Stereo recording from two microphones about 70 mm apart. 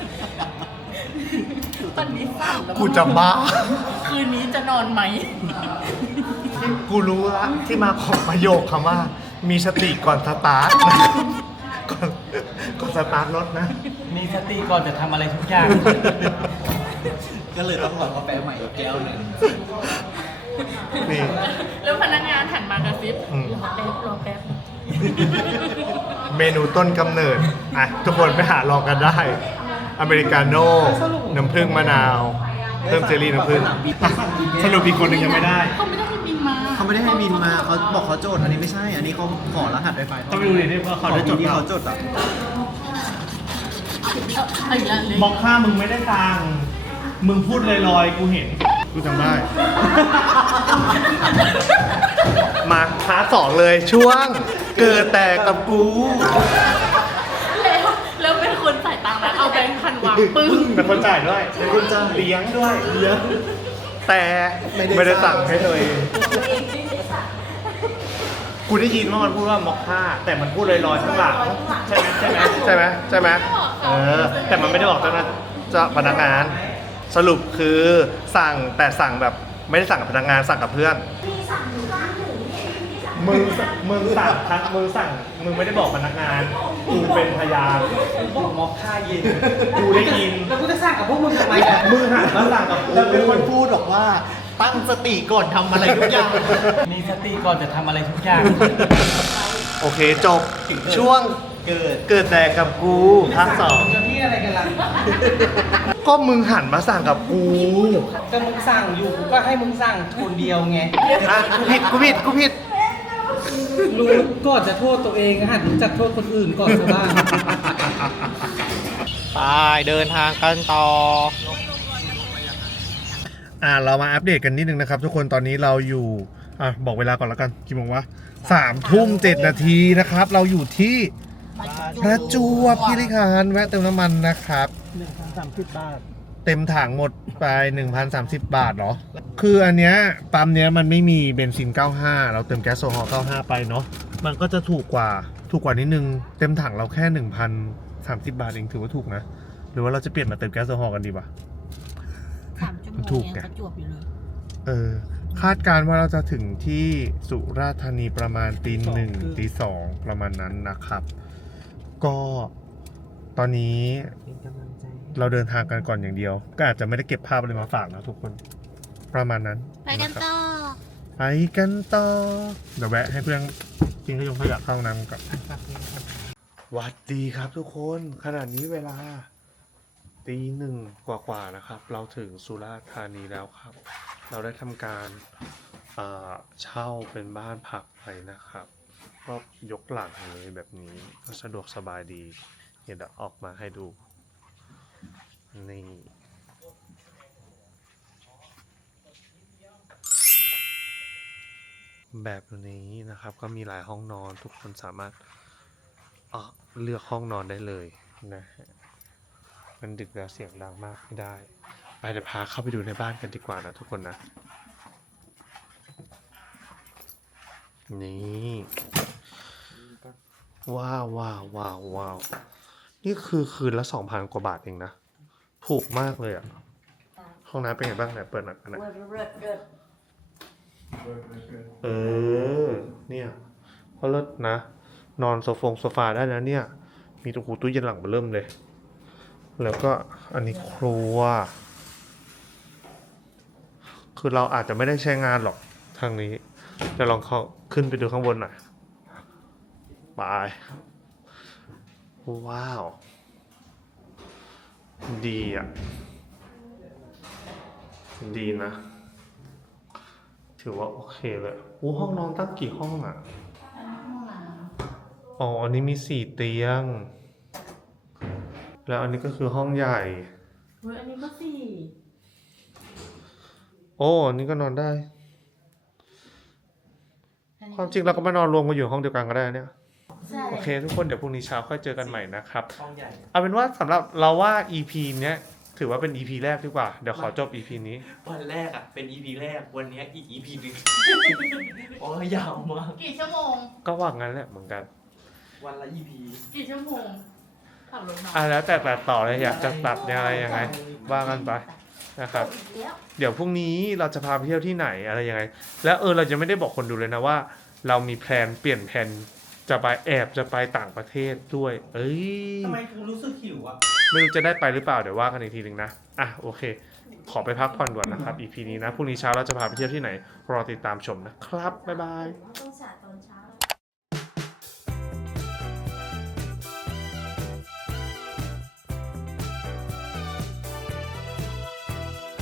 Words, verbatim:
ตอนนี้สั่นแล้วกูจะบ้าคืนนี้จะนอนไหมกูรู้ละที่มาของประโยคคำว่ามีสติก่อนสตาร์ทก่อนก่อนสตาร์ทรถนะมีสติก่อนจะทำอะไรทุกอย่างก็เลยต้องรอกาแฟใหม่แก้วหนึ่งแล้วพนักงานหันมากระซิบรอแป๊บรอแป๊บเมนูต้นกำเนิดอ่ะทุกคนไปหาลองกันได้อเมริกาโน่น้ำผึ้งมะนาวเพิ่มเจลลี่น้ำผึ้งสรุปอีกคนหนึ่งยังไม่ได้เขาไม่ได้ให้บินมาเขาไม่ได้ให้บินมาเขาบอกเขาโจทย์อันนี้ไม่ใช่อันนี้เขาขอรหัสไวไฟต้องไปดูดิว่าเขาได้จดที่เขาจดอ่ะมองข้ามึงไม่ได้ตังมึงพูดลอยๆกูเห็นกูจำได้มาพาร์ทสองเลยช่วงเกิดแต่กับกูแล้วแล้วเป็นคนจ่ายตังค์นะเอาแบงค์พันวางปึ้งเป็นคนจ่ายด้วยเป็นคนจ่ายเลี้ยงด้วยเลี้ยงแต่ไม่ได้สั่งให้ตัวเองกูได้ยินว่ามันพูดว่ามอคค่าแต่มันพูดลอยๆข้างหลังใช่ไหมใช่ไหมใช่ไหมใช่ไหมเออแต่มันไม่ได้บอกเจ้าหน้าเจ้าพนักงานสรุปคือสั่งแต่สั่งแบบไม่ได้สั่งกับพนักงานสั่งกับเพื่อนมึงมึงสั่งทั้งมึงสั่งมึงไม่ได้บอกพนักงานกูเป็นพยานบอกมอคค่าเย็นกูได้ยินแล้วกูจะสั่งกับพวกมึงทำไมอ่ะมึงหันมาสั่งกับแล้วเป็นคนพูดบอกว่าตั้งสติก่อนทำอะไรทุกอย่างมีสติก่อนจะทำอะไรทุกอย่างโอเคจบช่วงเกิดเกิดแต่กับกูทั้งสองจะพี่อะไรกันล่ะก็มึงหันมาสั่งกับกูก็มึงสั่งอยู่กูก็ให้มึงสั่งคนเดียวไงอ่ะกูผิดกูผิดกูผิดรู้ก่อนจะโทษตัวเองหัดรู้จักโทษคนอื่นก่อนซะบ้างไปเดินทางกันต่ออ่าเรามาอัปเดตกันนิดนึงนะครับทุกคนตอนนี้เราอยู่อ่ะบอกเวลาก่อนแล้วกันกี่โมงวะสามทุ่มเจ็ดนาทีนะครับเราอยู่ที่ประจวบคีรีขันธ์แวะเติมน้ำมันนะครับหนึ่งพันสามสิบบาทเต็มถังหมดไป หนึ่งพันสามสิบบาทเหรอคืออันเนี้ยปั๊มเนี้ยมันไม่มีเบนซินเก้าสิบห้าเราเติมแก๊สโซฮอล์เก้าสิบห้าไปเนาะมันก็จะถูกกว่าถูกกว่านิดนึงเต็มถังเราแค่ หนึ่งพันสามสิบบาทเองถือว่าถูกนะหรือว่าเราจะเปลี่ยนมาเติมแก๊สโซฮอล์กันดีป่ะมันถูกแกเออคาดการณ์ว่าเราจะถึงที่สุราษฎร์ธานีประมาณตีหนึ่งตีสองประมาณนั้นนะครับก็ตอนนี้เราเดินทางกันก่อนอย่างเดียวก็อาจจะไม่ได้เก็บภาพอะไรมาฝากนะทุกคนประมาณนั้นไปกันต่อไปกันต่อเดี๋ยวแวะให้เพื่อนกินขยงขยะเข้าน้ำก่อนสวัสดีครับทุกคนขณะนี้เวลา ตีหนึ่งกว่าๆนะครับเราถึงสุราษฎร์ธานีแล้วครับเราได้ทำการเช่าเป็นบ้านพักไปนะครับก็ยกหลังเลยแบบนี้ก็สะดวกสบายดีเดี๋ยวออกมาให้ดูนี่แบบนี้นะครับก็มีหลายห้องนอนทุกคนสามารถเลือกห้องนอนได้เลยนะฮะมันดึกแล้วเสียงดังมากไม่ได้ไปเดี๋ยวพาเข้าไปดูในบ้านกันดีกว่านะทุกคนนะนี่ว้าวว้าวว้าวว้าวนี่คือคืนละสองพันกว่าบาทเองนะถูกมากเลยอ่ะห้องน้ำเป็นไงบ้างไหนเปิดหน่อยนะเออเนี่ยก็เลิศนะนอนโซฟงโซฟาได้นะเนี่ยมีตู้ตู้เย็นหลังเริ่มเลยแล้วก็อันนี้ครัวคือเราอาจจะไม่ได้ใช้งานหรอกทางนี้แต่ลองเข้าขึ้นไปดูข้างบนหน่อยไปว้าวดีอ่ะดีนะถือว่าโอเคเลยโอ้ห้องนอนตั้งกี่ห้องอ่ะอ๋ออันนี้มีสี่เตียงแล้วอันนี้ก็คือห้องใหญ่เฮ้ยอันนี้ก็สี่โอ้อันนี้ก็นอนได้ความจริงเราก็มานอนรวมกันอยู่ห้องเดียวกันก็ได้เนี่ยโอเคทุกคนเดี๋ยวพรุ่งนี้เช้าค่อยเจอกันใหม่นะครับเอาเป็นว่าสำหรับเราว่า อี พี เนี้ยถือว่าเป็น อี พี แรกดีกว่าเดี๋ยวขอจบ อี พี นี้วันแรกอ่ะเป็น อี พี แรกวันนี้อีก อี พี นึงโอ้ยาวมากกี่ชั่วโมงก็ว่างั้นแหละเหมือนกันวันละ อี พี กี่ชั่วโมงขับรถมาอ่ะแล้วแต่ตัดต่อเลยอยากจะตัดยังไงยังไงว่ากันไปนะครับเดี๋ยวพรุ่งนี้เราจะพาไปเที่ยวที่ไหนอะไรยังไงแล้วเออเราจะไม่ได้บอกคนดูเลยนะว่าเรามีแพลนเปลี่ยนแผนจะไปแอบจะไปต่างประเทศด้วยเอ้ยทำไมกูรู้สึกหิวอ่ะไม่รู้จะได้ไปหรือเปล่าเดี๋ยวว่ากันอีกทีนึงนะอ่ะโอเคขอไปพักผ่อนก่อนนะครับ อี พี นี้นะพรุ่งนี้เช้าเราจะพาไปเที่ยวที่ไหนรอติดตามชมนะครับบ๊ายบาย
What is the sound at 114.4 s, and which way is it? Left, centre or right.
A woman's voice, left.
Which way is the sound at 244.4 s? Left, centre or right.
Centre.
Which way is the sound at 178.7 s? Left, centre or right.
Centre.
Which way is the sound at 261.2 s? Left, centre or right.
Centre.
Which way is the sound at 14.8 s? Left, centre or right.
Left.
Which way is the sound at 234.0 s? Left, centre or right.
Centre.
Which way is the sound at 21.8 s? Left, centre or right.
Right.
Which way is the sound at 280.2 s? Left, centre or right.
Left.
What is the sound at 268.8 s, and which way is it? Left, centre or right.
A woman's voice, centre.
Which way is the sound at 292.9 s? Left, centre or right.
Left.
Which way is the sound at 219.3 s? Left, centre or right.
Centre.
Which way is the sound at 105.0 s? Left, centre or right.
Right.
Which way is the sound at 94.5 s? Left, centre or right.
Right.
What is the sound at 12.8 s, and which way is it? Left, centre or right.
Speech, centre.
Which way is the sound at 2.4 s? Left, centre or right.
Centre.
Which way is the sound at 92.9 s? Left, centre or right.
Right.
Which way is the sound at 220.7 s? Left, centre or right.
Centre.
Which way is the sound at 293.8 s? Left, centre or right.
Centre.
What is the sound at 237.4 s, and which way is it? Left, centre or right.
Speech, centre.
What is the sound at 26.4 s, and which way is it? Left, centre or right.
A man's voice, centre.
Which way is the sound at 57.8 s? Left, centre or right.
Centre.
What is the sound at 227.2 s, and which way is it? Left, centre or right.
Speech, centre.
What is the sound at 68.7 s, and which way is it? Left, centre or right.
A man's voice, centre.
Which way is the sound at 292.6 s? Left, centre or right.
Left.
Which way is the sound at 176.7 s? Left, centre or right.
Centre.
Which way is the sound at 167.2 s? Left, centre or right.
Centre.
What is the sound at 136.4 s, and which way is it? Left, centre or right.
Speech, centre.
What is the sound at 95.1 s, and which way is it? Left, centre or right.
Speech, right.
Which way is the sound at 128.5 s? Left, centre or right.
Centre.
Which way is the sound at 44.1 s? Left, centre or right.
Centre.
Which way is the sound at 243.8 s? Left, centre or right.
Centre.